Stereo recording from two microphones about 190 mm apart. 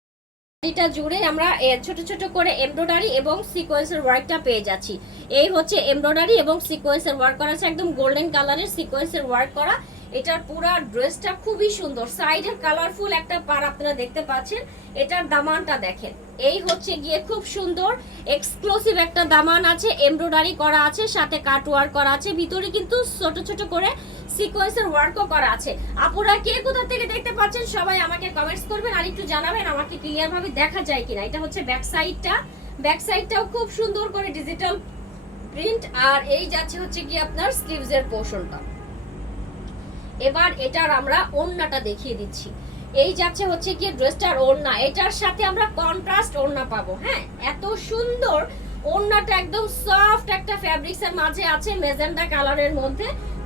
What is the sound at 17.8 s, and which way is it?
A woman's voice, 20° right (ahead or behind).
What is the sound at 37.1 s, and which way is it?
A woman's voice, 15° right (ahead or behind).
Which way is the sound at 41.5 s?
15° right (ahead or behind).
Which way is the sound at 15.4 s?
15° right (ahead or behind).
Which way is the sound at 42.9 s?
20° right (ahead or behind).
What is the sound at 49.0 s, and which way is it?
A woman's voice, 20° right (ahead or behind).